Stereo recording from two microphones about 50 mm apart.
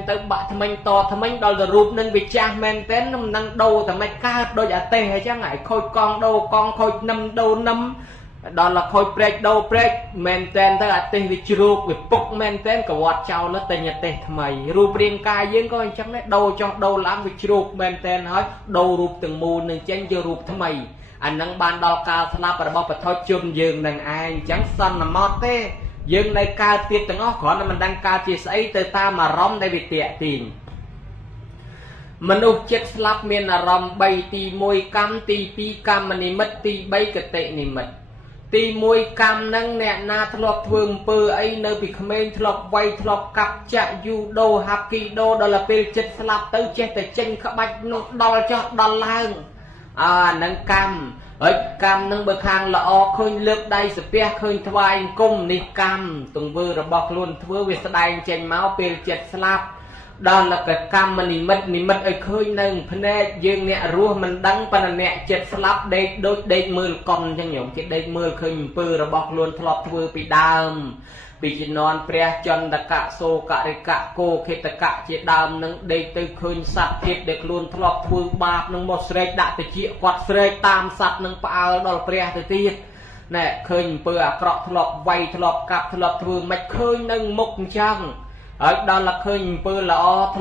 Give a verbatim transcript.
tới bạn thằng mình to thằng mình đòi rụp nên bị cha men tên nằm năng đâu thằng mày ca đôi giả tê hay chắc ngại khôi con đâu con khôi năm đâu năm đó là khôi break đâu break men tên tới là tên bị chụp bị bốc men tên cả quạt chào nó tên nhà tê thằng mày rụp riêng cai dương coi chắc đấy đâu cho đâu lắm bị chụp men tên nói đâu rụp từng mù nên chen chưa rụp thằng mày anh năng ban đo cao snap và bao thôi chôm dương đằng ai chẳng xanh là mót thế dương đây cao tiết từng óc khó là mình đang cao chia sẻ từ ta mà rong đây bị tiệt tiền mình úp chết slap miền là rong bay tì môi cam tì pi cam mà nị mất tì bay cái tệ nị mất tì môi cam năng nẹt na thọp vương pơ ấy nơi bị comment thọp vay thọp cặp chạy judo hapkido đó là pel chết slap tới chết từ chân các bạch nó đo cho đo lang à năng cam ở cam năng bậc hàng là o khơi lược đây sẽ pe khơi thay cung nị cam từng vừa là bọc luôn vừa về đây trên máu pel chết slap đó là cái cam mà nị mất nị mất ở khơi nâng phần này dương nè rùa mình đăng phần nè chết slap đây đôi đây mưa con chẳng nhộng chết đây mưa khơi vừa là bọc luôn thọp vừa bị đam bị chỉ non pre chọn đặc cả xô cả để cả cô khi tất cả chỉ đam nâng đây từ khơi sạt thiệt được luôn thọp vừa bạc nâng một sợi đã từ chia quạt sợi tam sạt nâng bao đó là pre từ tiệt nè khơi vừa cọ thọp vay thọp cặp thọp vừa mạch khơi nâng mục trăng ở đó là khơi vừa là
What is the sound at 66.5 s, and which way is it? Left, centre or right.
Speech, left.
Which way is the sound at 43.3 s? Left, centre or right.
Left.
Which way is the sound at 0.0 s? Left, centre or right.
Left.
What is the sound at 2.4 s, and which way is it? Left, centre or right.
Speech, left.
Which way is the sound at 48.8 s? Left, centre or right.
Left.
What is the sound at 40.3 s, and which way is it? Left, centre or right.
A woman's voice, left.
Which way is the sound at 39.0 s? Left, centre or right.
Left.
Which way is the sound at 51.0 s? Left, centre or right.
Left.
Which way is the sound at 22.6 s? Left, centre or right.
Left.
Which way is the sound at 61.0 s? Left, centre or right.
Left.